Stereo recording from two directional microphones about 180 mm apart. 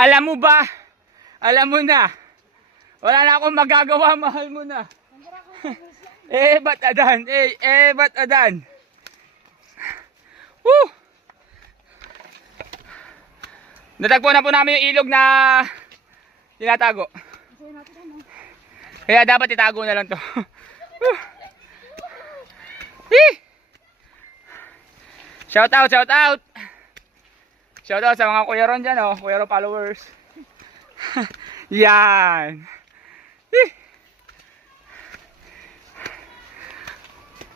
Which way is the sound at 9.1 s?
65° right (ahead or behind).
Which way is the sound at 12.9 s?
5° left (ahead or behind).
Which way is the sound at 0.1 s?
10° right (ahead or behind).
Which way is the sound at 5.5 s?
30° right (ahead or behind).